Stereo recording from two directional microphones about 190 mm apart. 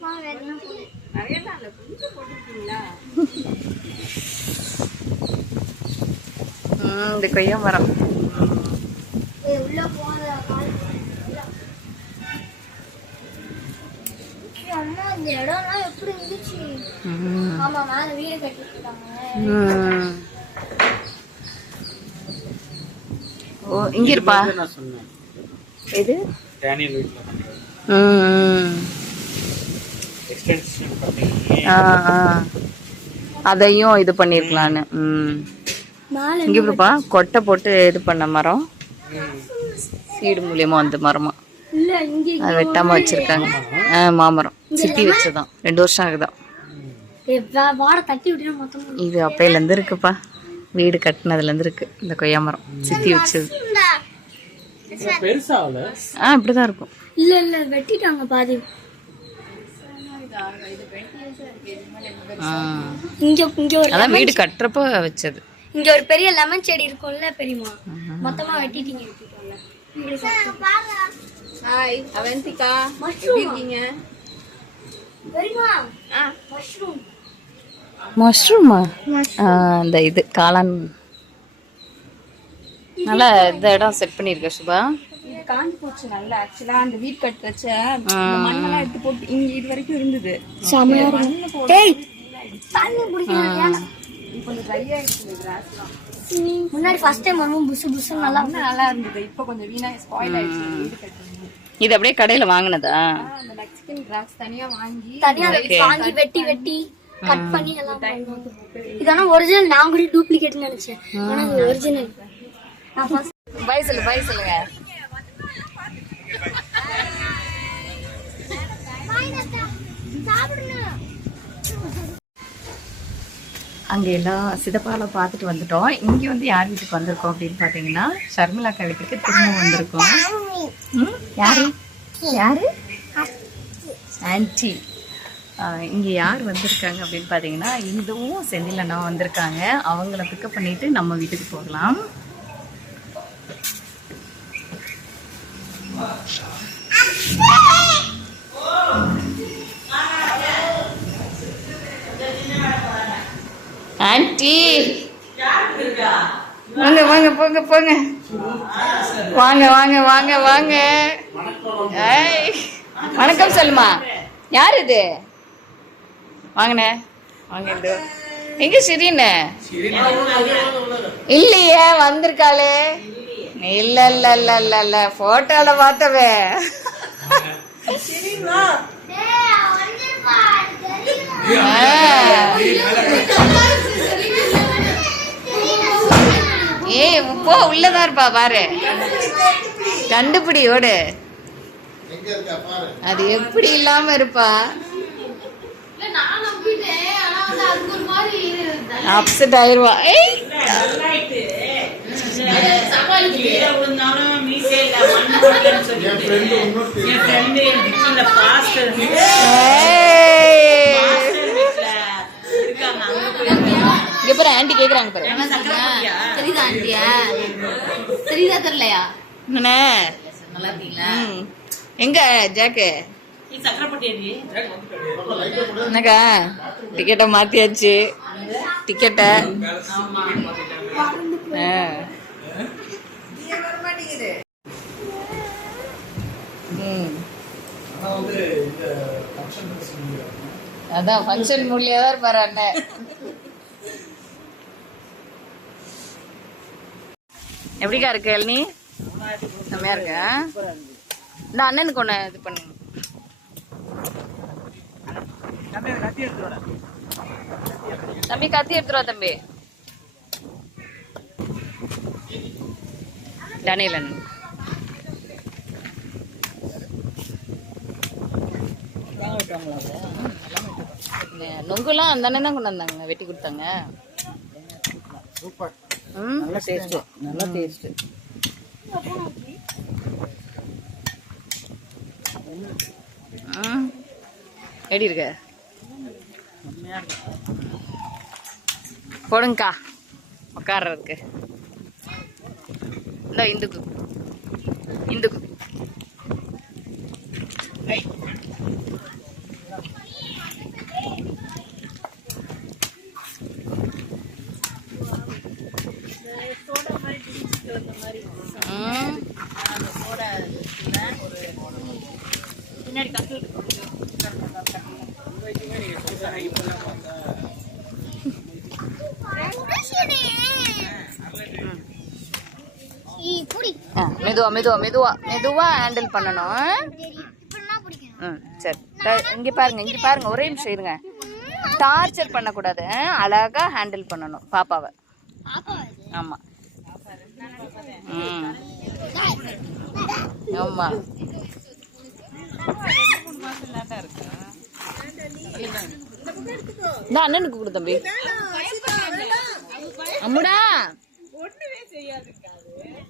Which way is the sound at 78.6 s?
15° left (ahead or behind).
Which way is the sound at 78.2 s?
25° left (ahead or behind).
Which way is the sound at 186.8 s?
Centre (ahead or behind).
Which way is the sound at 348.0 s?
60° right (ahead or behind).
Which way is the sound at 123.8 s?
Centre (ahead or behind).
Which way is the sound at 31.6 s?
10° left (ahead or behind).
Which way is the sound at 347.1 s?
25° right (ahead or behind).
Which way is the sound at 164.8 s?
15° left (ahead or behind).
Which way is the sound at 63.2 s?
30° left (ahead or behind).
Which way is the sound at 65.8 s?
25° left (ahead or behind).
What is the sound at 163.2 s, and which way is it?
A man's voice, 15° left (ahead or behind).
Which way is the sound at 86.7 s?
40° left (ahead or behind).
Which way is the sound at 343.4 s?
5° left (ahead or behind).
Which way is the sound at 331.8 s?
15° right (ahead or behind).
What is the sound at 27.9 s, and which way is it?
A man's voice, 15° left (ahead or behind).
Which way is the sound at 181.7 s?
Centre (ahead or behind).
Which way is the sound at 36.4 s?
10° left (ahead or behind).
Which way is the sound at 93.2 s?
20° left (ahead or behind).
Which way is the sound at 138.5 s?
Centre (ahead or behind).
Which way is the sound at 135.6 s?
5° left (ahead or behind).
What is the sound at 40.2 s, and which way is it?
Speech, 10° right (ahead or behind).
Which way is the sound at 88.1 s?
Centre (ahead or behind).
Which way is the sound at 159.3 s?
10° left (ahead or behind).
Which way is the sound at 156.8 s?
10° left (ahead or behind).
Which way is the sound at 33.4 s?
15° left (ahead or behind).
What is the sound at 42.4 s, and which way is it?
Speech, 5° left (ahead or behind).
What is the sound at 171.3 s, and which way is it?
A child's voice, 20° left (ahead or behind).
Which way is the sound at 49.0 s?
5° left (ahead or behind).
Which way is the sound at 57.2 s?
60° left (ahead or behind).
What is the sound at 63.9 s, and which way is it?
A woman's voice, centre (ahead or behind).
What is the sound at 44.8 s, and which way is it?
A woman's voice, 15° right (ahead or behind).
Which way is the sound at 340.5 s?
25° right (ahead or behind).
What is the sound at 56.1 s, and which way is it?
A woman's voice, 5° left (ahead or behind).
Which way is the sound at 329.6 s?
15° right (ahead or behind).